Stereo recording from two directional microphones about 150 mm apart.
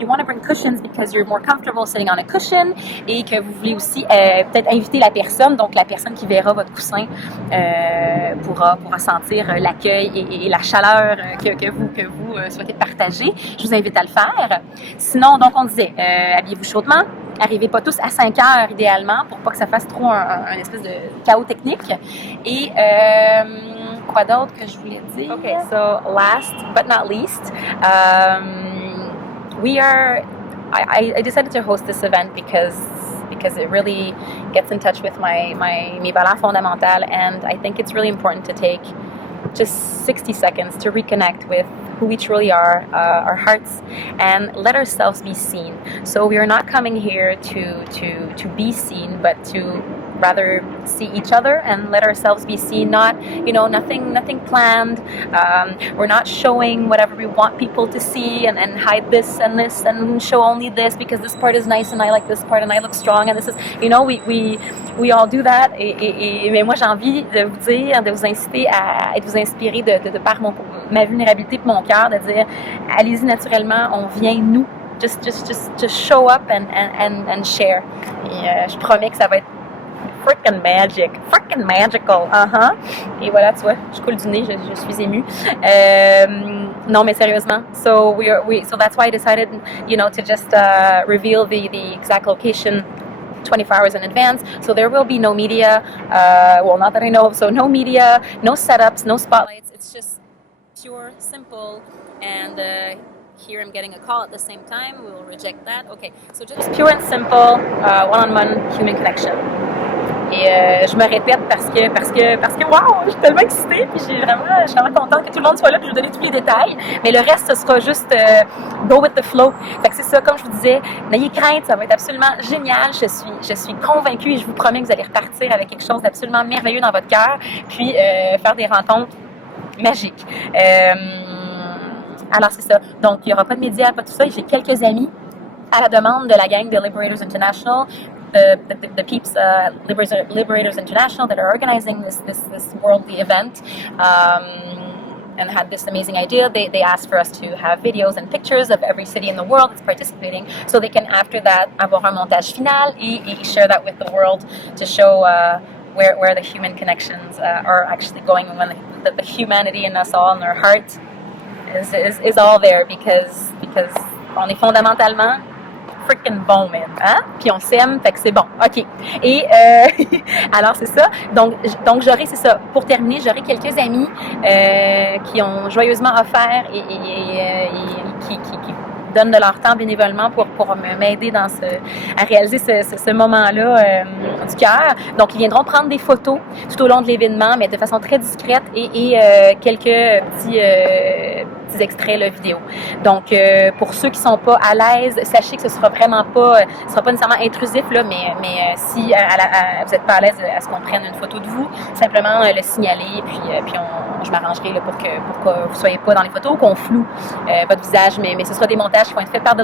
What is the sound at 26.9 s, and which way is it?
A woman's voice, 55° right (ahead or behind).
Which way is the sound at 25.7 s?
45° right (ahead or behind).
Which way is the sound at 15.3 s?
45° right (ahead or behind).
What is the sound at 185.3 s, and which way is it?
Speech, 50° right (ahead or behind).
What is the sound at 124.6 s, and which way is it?
A woman's voice, 35° right (ahead or behind).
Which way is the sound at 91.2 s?
50° right (ahead or behind).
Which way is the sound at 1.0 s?
20° right (ahead or behind).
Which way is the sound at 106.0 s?
50° right (ahead or behind).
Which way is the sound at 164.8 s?
35° right (ahead or behind).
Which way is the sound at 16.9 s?
35° right (ahead or behind).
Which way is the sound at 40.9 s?
30° right (ahead or behind).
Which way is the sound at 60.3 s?
25° right (ahead or behind).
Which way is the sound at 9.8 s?
45° right (ahead or behind).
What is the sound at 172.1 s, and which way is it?
Speech, 45° right (ahead or behind).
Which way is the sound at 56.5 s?
45° right (ahead or behind).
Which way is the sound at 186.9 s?
50° right (ahead or behind).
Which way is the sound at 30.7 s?
40° right (ahead or behind).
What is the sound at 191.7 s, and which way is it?
Speech, 50° right (ahead or behind).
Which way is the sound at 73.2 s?
45° right (ahead or behind).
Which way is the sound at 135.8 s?
40° right (ahead or behind).